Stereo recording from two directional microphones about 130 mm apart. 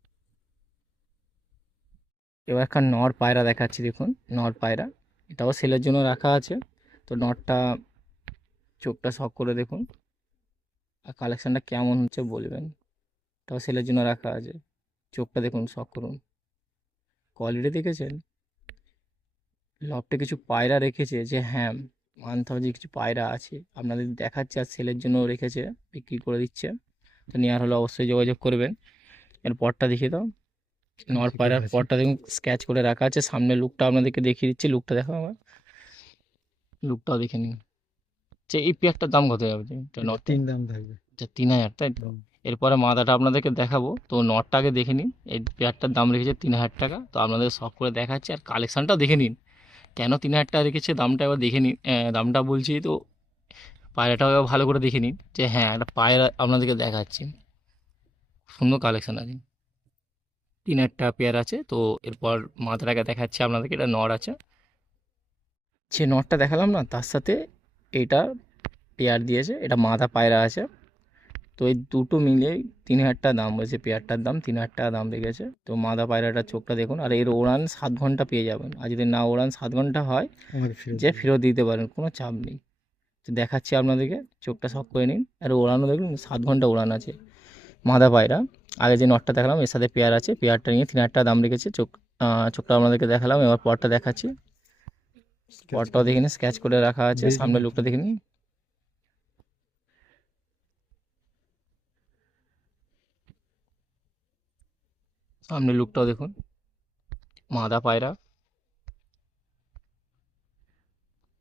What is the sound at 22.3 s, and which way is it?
Speech, 15° left (ahead or behind).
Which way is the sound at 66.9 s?
15° left (ahead or behind).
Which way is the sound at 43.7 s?
20° left (ahead or behind).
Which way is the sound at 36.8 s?
25° left (ahead or behind).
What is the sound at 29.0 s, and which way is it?
Speech, 15° left (ahead or behind).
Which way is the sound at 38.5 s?
35° left (ahead or behind).